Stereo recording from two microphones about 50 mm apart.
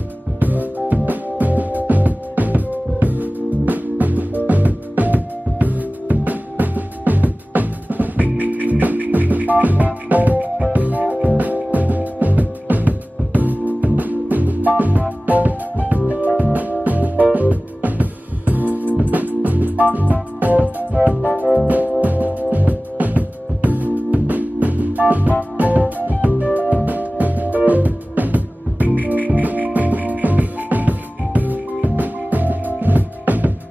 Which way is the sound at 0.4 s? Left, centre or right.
Right.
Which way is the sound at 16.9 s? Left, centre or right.
Right.